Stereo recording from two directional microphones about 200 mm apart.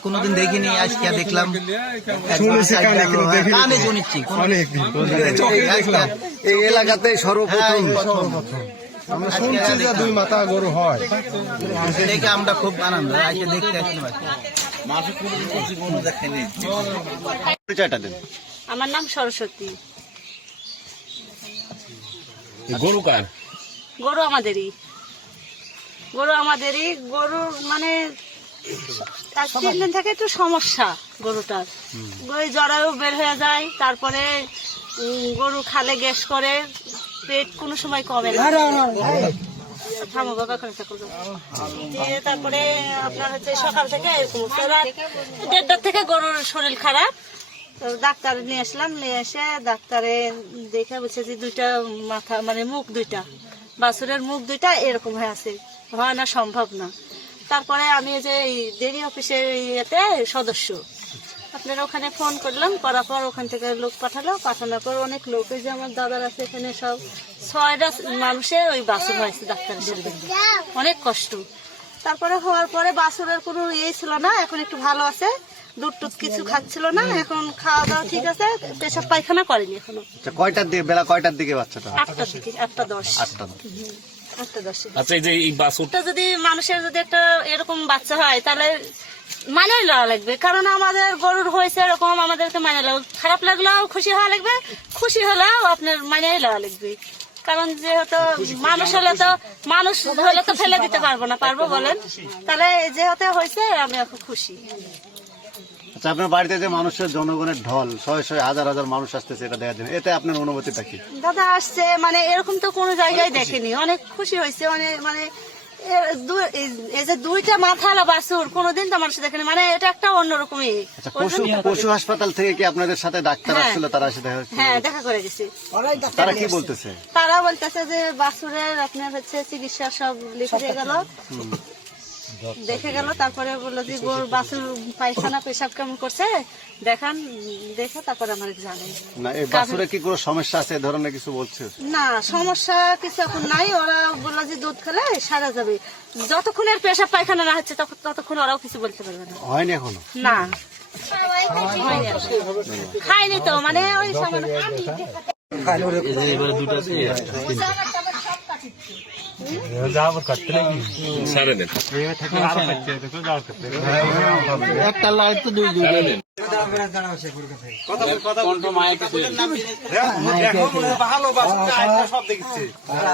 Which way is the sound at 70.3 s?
20° left (ahead or behind).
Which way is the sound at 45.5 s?
Centre (ahead or behind).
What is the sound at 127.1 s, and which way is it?
A woman's voice, 10° left (ahead or behind).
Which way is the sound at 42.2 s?
30° right (ahead or behind).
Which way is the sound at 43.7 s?
15° right (ahead or behind).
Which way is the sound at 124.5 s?
15° left (ahead or behind).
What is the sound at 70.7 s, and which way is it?
Speech, 5° left (ahead or behind).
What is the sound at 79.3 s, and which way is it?
Speech, 5° right (ahead or behind).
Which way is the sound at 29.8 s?
5° left (ahead or behind).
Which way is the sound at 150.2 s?
5° left (ahead or behind).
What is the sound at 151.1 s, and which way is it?
A child's voice, 60° left (ahead or behind).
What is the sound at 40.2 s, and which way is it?
Speech, centre (ahead or behind).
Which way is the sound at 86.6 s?
Centre (ahead or behind).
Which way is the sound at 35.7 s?
5° left (ahead or behind).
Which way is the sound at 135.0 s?
10° left (ahead or behind).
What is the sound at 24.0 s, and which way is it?
Speech, centre (ahead or behind).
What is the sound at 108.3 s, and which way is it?
A woman's voice, centre (ahead or behind).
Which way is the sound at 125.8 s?
35° right (ahead or behind).